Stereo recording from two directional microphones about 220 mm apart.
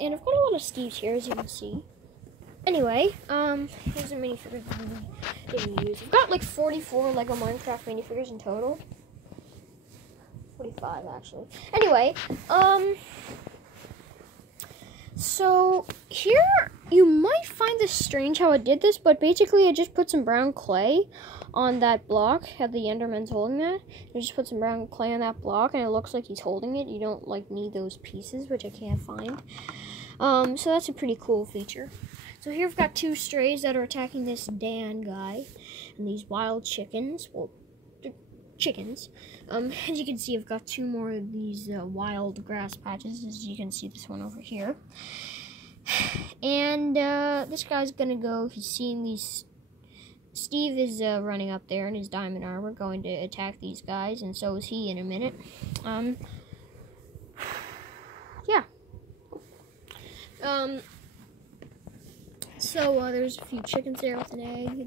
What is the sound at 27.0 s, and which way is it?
Speech, 10° right (ahead or behind).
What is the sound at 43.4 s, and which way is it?
A woman's voice, 15° right (ahead or behind).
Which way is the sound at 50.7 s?
15° right (ahead or behind).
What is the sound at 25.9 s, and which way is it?
Speech, 55° right (ahead or behind).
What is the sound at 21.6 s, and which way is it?
Speech, 15° right (ahead or behind).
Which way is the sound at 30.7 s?
5° right (ahead or behind).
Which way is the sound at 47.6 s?
15° right (ahead or behind).